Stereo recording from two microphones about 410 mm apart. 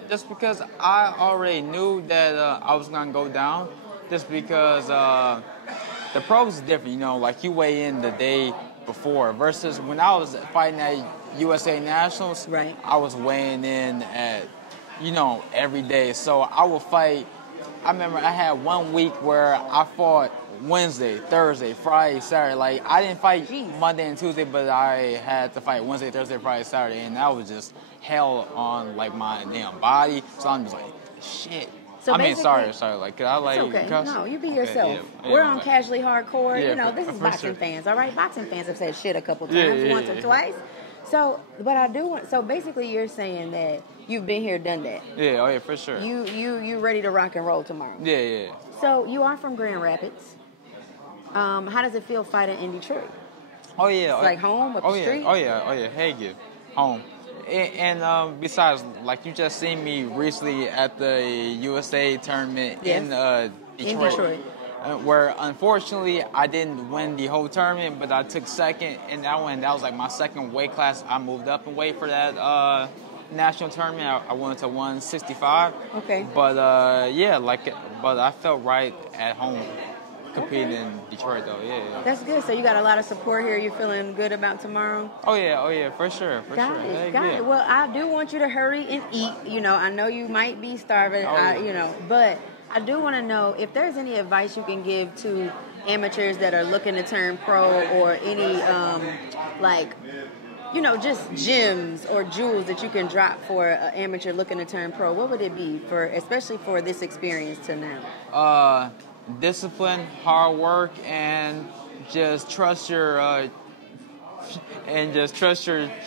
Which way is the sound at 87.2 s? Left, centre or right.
Left.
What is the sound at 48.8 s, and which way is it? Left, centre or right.
A woman's voice, left.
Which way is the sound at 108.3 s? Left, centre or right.
Right.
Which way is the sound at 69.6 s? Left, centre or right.
Right.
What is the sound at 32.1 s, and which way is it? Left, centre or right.
Speech, right.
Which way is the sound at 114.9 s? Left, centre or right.
Right.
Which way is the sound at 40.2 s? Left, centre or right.
Left.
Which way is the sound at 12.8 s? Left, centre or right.
Right.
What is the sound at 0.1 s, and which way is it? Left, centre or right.
A man's voice, right.